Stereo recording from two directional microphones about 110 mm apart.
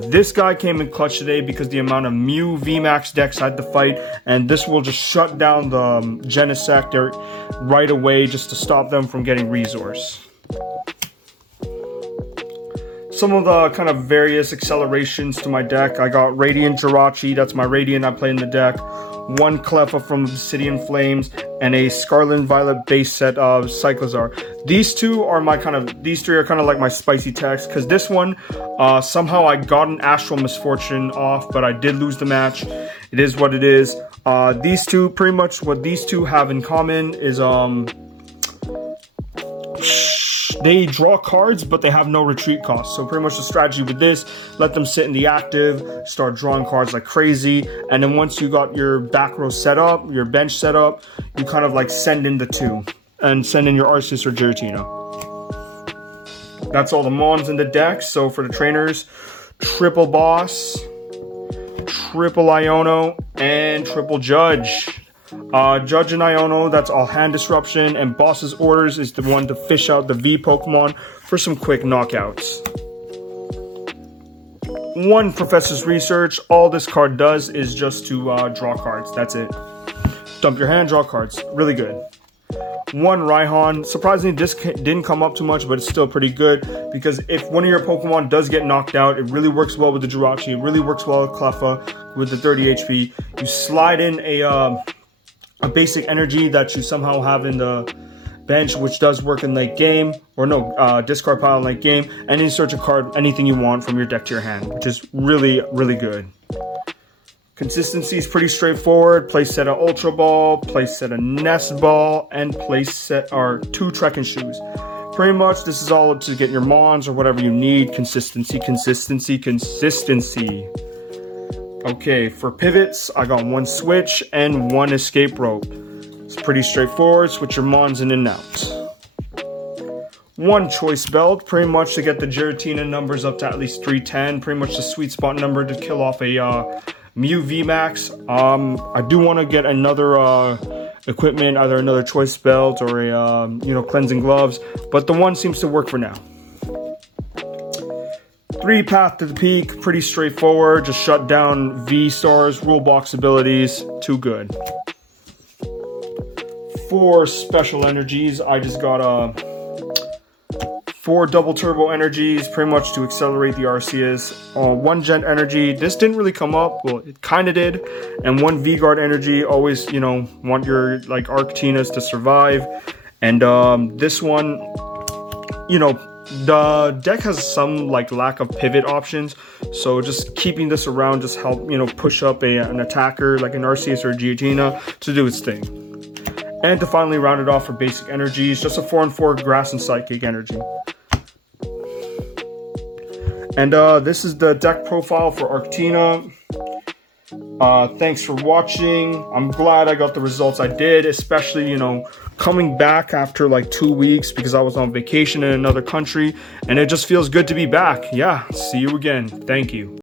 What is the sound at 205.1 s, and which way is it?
Speech, centre (ahead or behind).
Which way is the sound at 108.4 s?
40° right (ahead or behind).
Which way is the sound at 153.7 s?
Centre (ahead or behind).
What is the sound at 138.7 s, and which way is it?
Speech, 40° right (ahead or behind).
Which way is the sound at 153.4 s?
15° right (ahead or behind).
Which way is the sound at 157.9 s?
90° right.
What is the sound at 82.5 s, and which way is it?
Music, centre (ahead or behind).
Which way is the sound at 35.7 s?
20° right (ahead or behind).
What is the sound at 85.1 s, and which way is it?
Speech, 35° right (ahead or behind).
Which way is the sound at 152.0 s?
70° right (ahead or behind).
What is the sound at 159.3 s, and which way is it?
Music, centre (ahead or behind).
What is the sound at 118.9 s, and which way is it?
Speech, 25° right (ahead or behind).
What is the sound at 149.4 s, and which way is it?
Speech, 40° right (ahead or behind).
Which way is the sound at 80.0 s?
50° right (ahead or behind).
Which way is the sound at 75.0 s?
20° right (ahead or behind).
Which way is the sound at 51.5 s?
30° right (ahead or behind).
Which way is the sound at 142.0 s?
30° right (ahead or behind).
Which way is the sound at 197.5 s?
30° right (ahead or behind).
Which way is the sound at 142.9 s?
35° right (ahead or behind).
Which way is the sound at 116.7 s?
55° right (ahead or behind).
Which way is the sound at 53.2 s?
80° right.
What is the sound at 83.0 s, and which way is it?
Speech, 25° right (ahead or behind).